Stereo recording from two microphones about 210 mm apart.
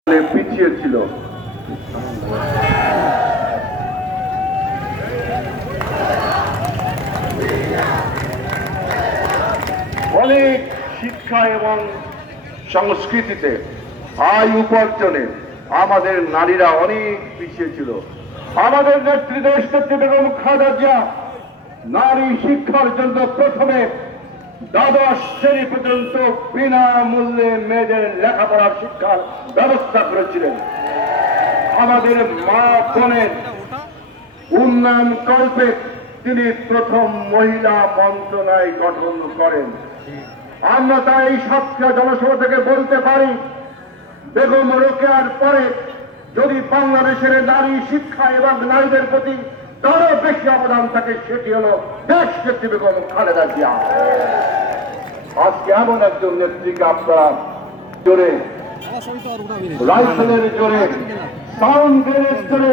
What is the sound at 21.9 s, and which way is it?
A man's voice, 60° right (ahead or behind).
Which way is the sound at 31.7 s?
60° right (ahead or behind).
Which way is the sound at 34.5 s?
70° right (ahead or behind).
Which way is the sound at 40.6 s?
70° right (ahead or behind).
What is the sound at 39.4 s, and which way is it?
A man's voice, 80° right.